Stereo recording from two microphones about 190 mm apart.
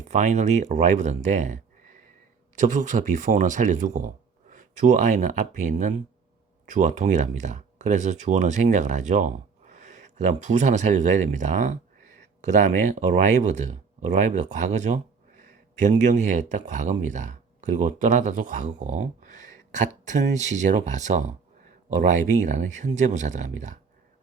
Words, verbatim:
finally arrived인데 접속사 before는 살려두고 주어 I는 앞에 있는 주어와 동일합니다. 그래서 주어는 생략을 하죠. 그 다음 부사는 살려둬야 됩니다. 그 다음에 arrived, arrived 과거죠. 변경해야 했다 과거입니다. 그리고 떠나다도 과거고 같은 시제로 봐서 arriving이라는 현재 분사 들어갑니다.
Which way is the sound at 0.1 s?
40° right (ahead or behind).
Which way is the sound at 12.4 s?
40° right (ahead or behind).